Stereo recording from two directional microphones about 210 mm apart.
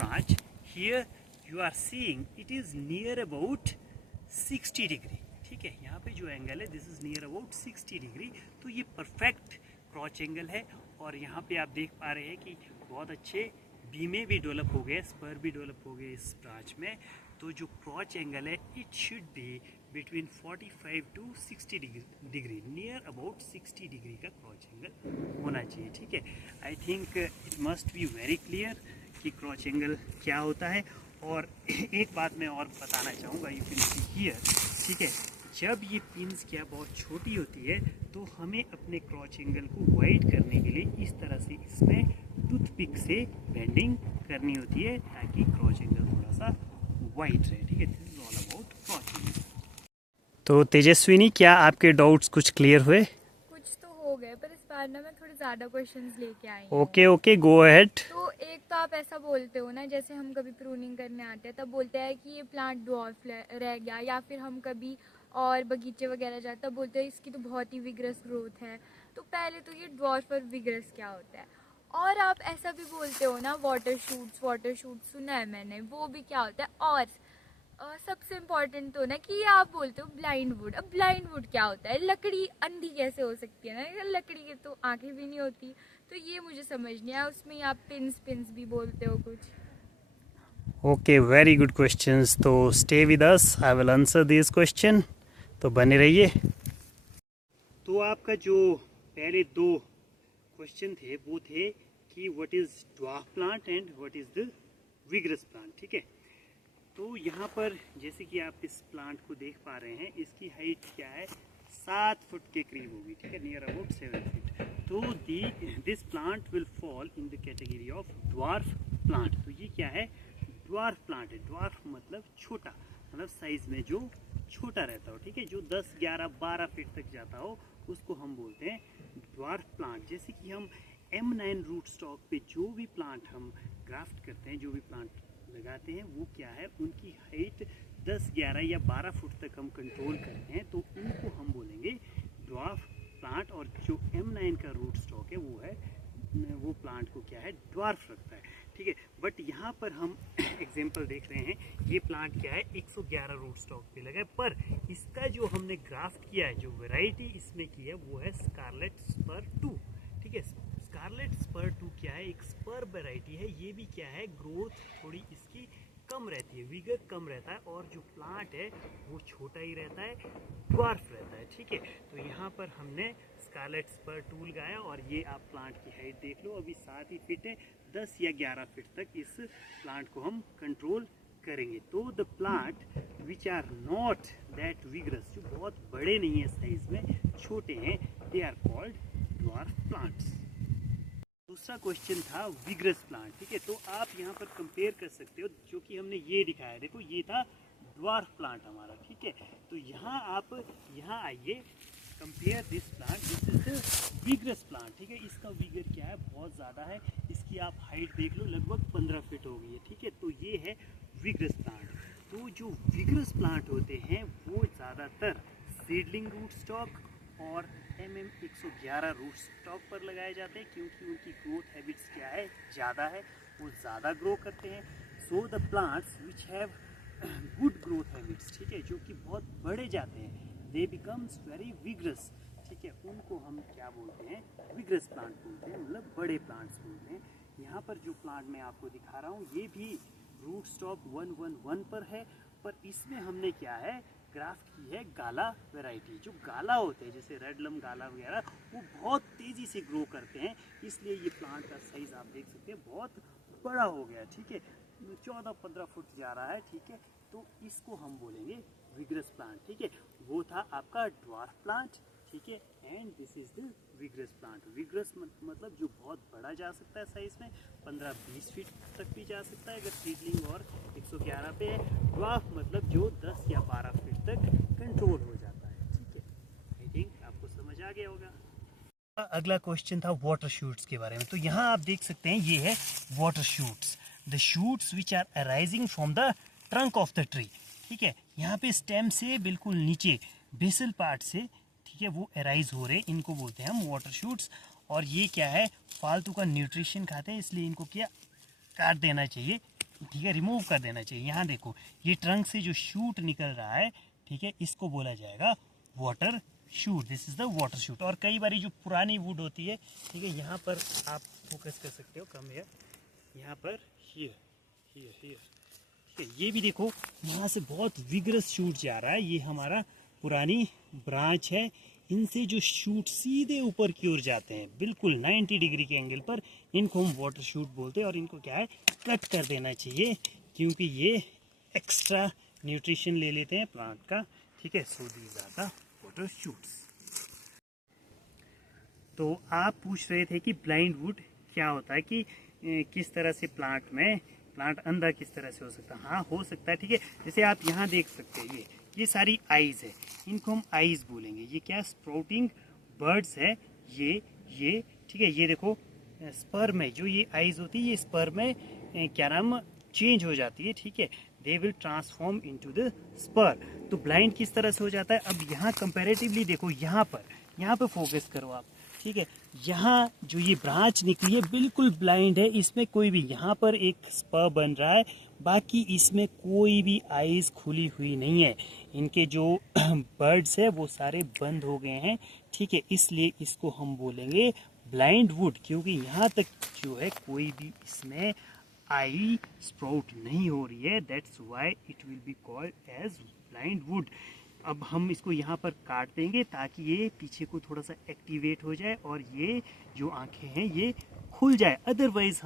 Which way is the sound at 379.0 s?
30° right (ahead or behind).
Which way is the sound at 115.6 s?
10° right (ahead or behind).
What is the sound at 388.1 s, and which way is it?
Speech, 15° right (ahead or behind).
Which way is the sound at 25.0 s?
45° left (ahead or behind).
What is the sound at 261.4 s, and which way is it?
Speech, 15° left (ahead or behind).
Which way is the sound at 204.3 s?
25° right (ahead or behind).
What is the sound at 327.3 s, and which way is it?
Speech, 30° right (ahead or behind).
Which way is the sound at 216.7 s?
10° right (ahead or behind).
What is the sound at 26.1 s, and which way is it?
Speech, 5° right (ahead or behind).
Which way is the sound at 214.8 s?
10° right (ahead or behind).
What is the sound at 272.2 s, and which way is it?
Speech, 5° right (ahead or behind).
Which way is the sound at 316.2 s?
25° right (ahead or behind).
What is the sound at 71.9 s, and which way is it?
Speech, 5° right (ahead or behind).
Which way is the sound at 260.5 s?
5° right (ahead or behind).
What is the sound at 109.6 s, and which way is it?
Speech, 10° right (ahead or behind).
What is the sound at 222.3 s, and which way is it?
Speech, 5° right (ahead or behind).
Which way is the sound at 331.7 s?
35° right (ahead or behind).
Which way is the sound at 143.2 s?
10° right (ahead or behind).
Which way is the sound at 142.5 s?
10° right (ahead or behind).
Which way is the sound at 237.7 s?
10° right (ahead or behind).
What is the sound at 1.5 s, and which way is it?
Speech, 5° right (ahead or behind).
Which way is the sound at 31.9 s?
5° right (ahead or behind).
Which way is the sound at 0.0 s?
Centre (ahead or behind).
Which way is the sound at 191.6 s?
10° right (ahead or behind).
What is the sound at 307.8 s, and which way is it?
Speech, 20° right (ahead or behind).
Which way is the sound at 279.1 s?
20° right (ahead or behind).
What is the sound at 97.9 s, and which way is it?
Speech, 15° right (ahead or behind).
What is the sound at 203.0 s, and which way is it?
Speech, 20° right (ahead or behind).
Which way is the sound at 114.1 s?
45° left (ahead or behind).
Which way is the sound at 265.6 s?
5° right (ahead or behind).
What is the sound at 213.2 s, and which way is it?
Speech, 10° right (ahead or behind).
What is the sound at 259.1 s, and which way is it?
Speech, 10° right (ahead or behind).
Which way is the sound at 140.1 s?
50° left (ahead or behind).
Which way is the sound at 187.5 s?
10° right (ahead or behind).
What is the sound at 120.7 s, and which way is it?
Speech, 10° right (ahead or behind).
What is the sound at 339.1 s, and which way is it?
Speech, 15° right (ahead or behind).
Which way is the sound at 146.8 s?
10° right (ahead or behind).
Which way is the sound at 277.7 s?
5° right (ahead or behind).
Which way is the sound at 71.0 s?
5° right (ahead or behind).